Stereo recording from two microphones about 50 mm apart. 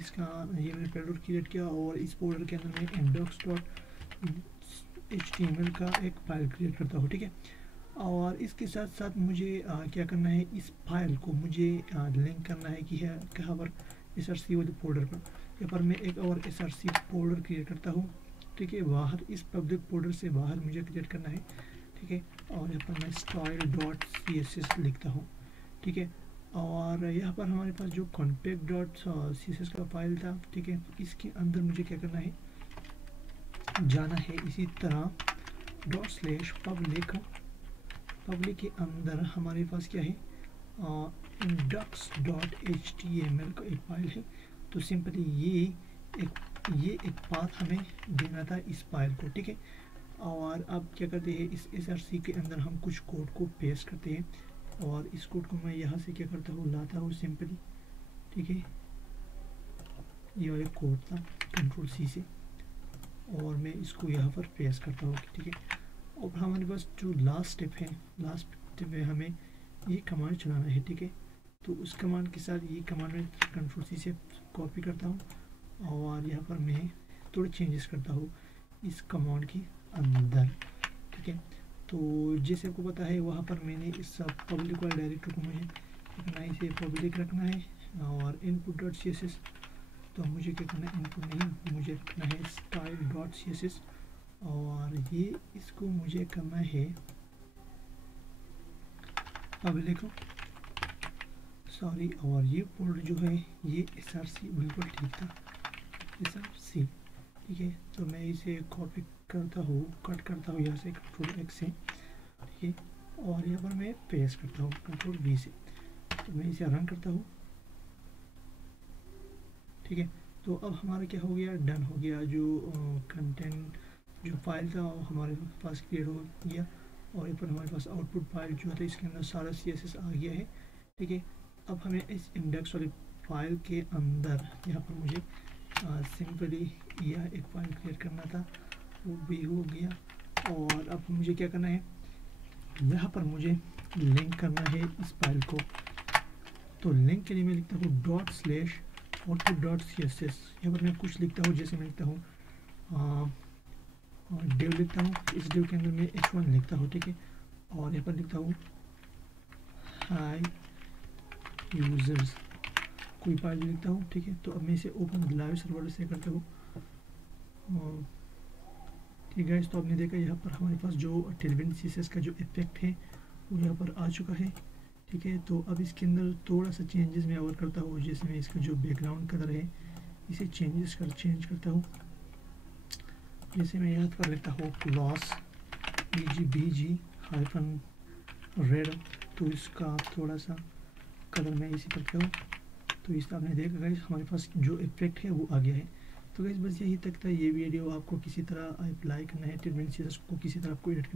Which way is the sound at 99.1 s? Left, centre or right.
Centre.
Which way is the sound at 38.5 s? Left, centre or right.
Centre.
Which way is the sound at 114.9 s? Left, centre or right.
Centre.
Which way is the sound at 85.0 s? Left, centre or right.
Centre.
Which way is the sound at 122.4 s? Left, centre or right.
Centre.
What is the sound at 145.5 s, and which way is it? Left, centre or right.
Typing, centre.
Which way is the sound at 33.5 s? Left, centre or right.
Centre.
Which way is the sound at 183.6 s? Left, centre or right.
Centre.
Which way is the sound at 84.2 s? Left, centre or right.
Centre.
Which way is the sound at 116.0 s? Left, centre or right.
Centre.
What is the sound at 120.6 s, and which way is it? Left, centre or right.
Speech, centre.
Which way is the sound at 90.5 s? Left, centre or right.
Centre.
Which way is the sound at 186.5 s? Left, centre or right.
Centre.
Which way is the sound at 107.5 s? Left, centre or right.
Centre.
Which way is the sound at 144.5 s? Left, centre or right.
Centre.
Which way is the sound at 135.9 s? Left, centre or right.
Centre.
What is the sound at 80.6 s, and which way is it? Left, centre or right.
Typing, centre.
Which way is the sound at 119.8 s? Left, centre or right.
Centre.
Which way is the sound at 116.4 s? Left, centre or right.
Centre.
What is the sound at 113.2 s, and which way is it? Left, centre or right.
Speech, centre.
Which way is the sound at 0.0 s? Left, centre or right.
Centre.